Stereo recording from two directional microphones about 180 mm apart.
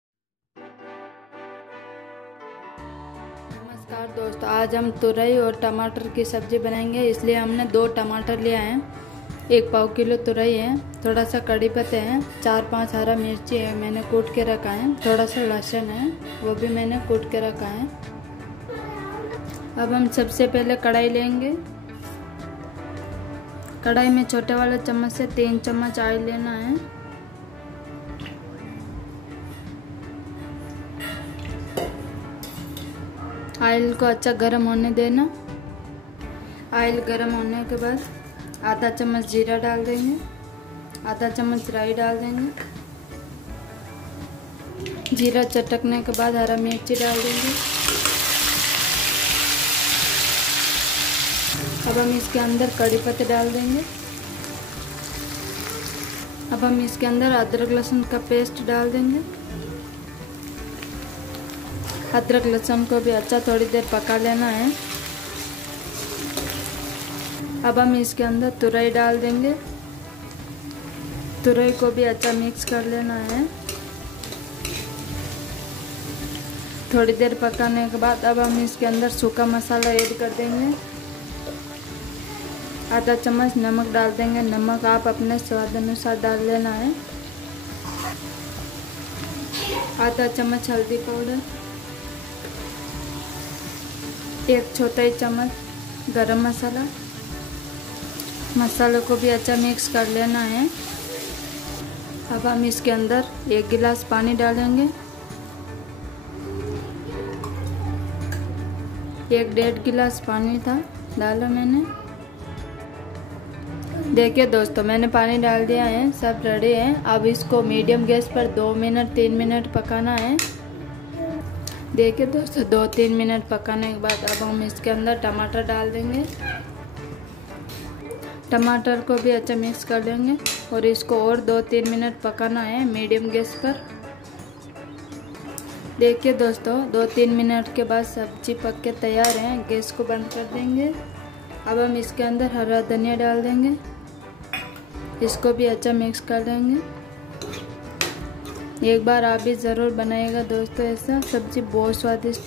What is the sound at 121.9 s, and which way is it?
A woman's voice, 50° left (ahead or behind).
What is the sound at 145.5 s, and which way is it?
A woman's voice, 60° left (ahead or behind).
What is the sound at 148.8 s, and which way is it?
A woman's voice, 55° left (ahead or behind).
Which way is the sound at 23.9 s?
65° left (ahead or behind).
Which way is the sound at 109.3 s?
60° left (ahead or behind).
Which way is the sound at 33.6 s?
65° left (ahead or behind).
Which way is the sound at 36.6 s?
60° left (ahead or behind).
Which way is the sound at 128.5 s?
60° left (ahead or behind).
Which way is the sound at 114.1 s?
65° left (ahead or behind).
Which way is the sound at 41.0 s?
65° left (ahead or behind).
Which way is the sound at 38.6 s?
60° left (ahead or behind).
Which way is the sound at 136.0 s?
65° left (ahead or behind).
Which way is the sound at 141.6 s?
60° left (ahead or behind).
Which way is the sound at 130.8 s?
60° left (ahead or behind).